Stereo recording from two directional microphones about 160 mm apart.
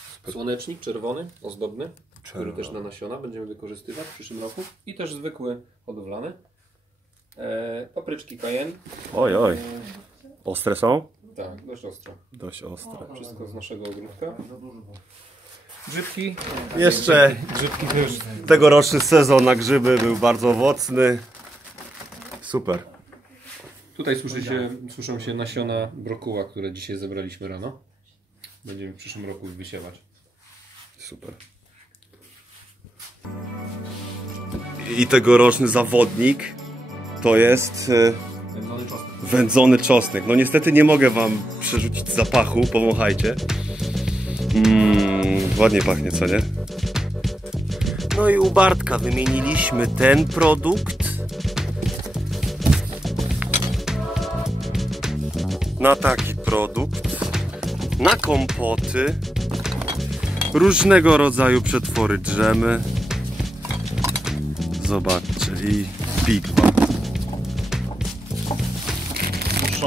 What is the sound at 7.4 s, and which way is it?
Speech, 35° right (ahead or behind).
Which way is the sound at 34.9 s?
5° right (ahead or behind).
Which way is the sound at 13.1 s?
55° right (ahead or behind).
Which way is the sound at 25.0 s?
90° right.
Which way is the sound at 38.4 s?
Centre (ahead or behind).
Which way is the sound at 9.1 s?
15° right (ahead or behind).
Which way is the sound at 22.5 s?
25° right (ahead or behind).